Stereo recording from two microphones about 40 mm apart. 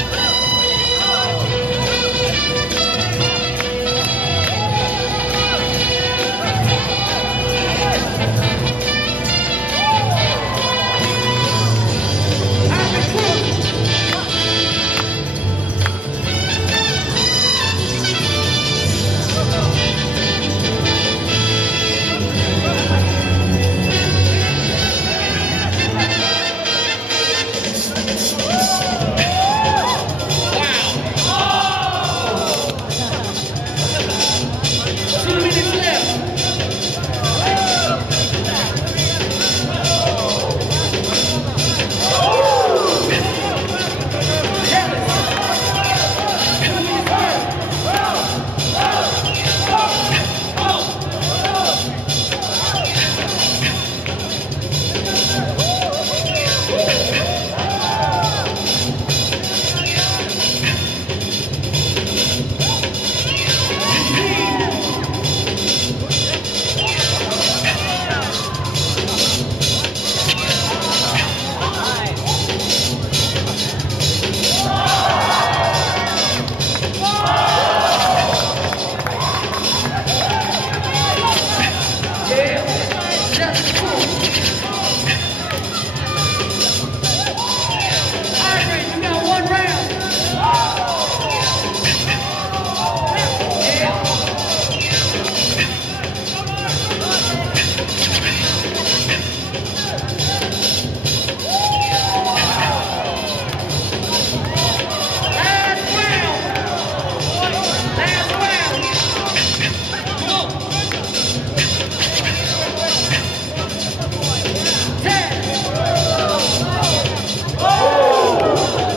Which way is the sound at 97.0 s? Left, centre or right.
Right.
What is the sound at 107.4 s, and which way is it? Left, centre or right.
Music, centre.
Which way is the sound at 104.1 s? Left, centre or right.
Right.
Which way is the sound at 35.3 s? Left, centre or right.
Right.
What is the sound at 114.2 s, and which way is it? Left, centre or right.
Music, right.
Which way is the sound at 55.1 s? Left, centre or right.
Right.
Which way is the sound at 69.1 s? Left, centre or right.
Centre.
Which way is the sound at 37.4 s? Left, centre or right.
Right.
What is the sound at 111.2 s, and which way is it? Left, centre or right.
Music, right.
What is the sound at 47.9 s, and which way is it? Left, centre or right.
Music, right.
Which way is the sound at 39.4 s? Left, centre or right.
Right.